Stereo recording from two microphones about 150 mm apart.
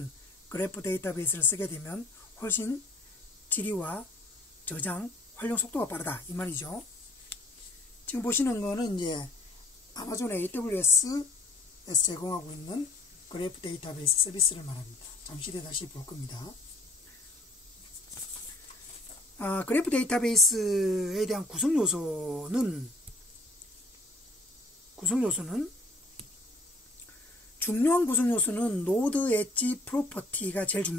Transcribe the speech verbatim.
그래프 데이터베이스를 쓰게 되면 훨씬 질의와 저장, 활용 속도가 빠르다 이 말이죠. 지금 보시는 거는 이제 아마존 에이더블유에스에서 제공하고 있는 그래프 데이터베이스 서비스를 말합니다. 잠시 뒤에 다시 볼 겁니다. 아, 그래프 데이터베이스에 대한 구성 요소는 구성 요소는 중요한 구성 요소는 노드 엣지 프로퍼티가 제일 중요합니다.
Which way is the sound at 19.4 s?
10° left (ahead or behind).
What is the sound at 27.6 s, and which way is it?
Speech, 15° left (ahead or behind).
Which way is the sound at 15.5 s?
30° left (ahead or behind).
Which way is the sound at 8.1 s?
15° left (ahead or behind).